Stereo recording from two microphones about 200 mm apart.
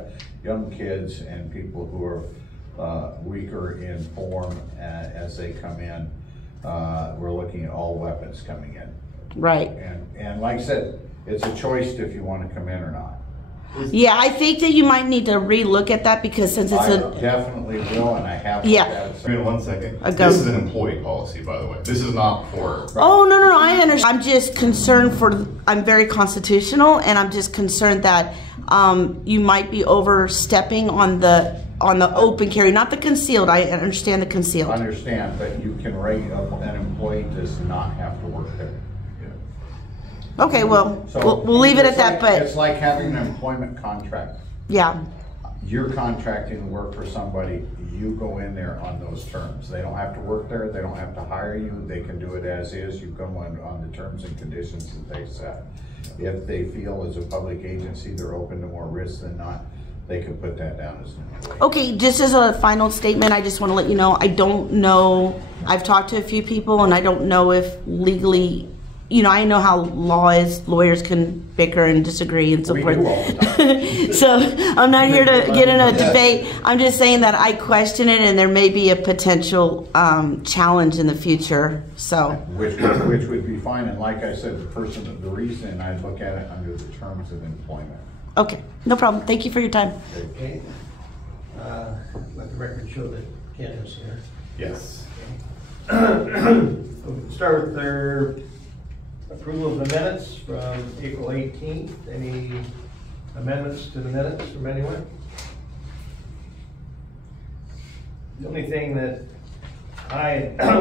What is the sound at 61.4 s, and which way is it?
A woman's voice, 20° left (ahead or behind).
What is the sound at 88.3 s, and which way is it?
Speech, 20° left (ahead or behind).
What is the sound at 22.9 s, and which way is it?
A woman's voice, 25° left (ahead or behind).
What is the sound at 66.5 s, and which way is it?
Speech, 20° left (ahead or behind).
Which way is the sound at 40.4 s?
15° left (ahead or behind).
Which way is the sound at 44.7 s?
15° left (ahead or behind).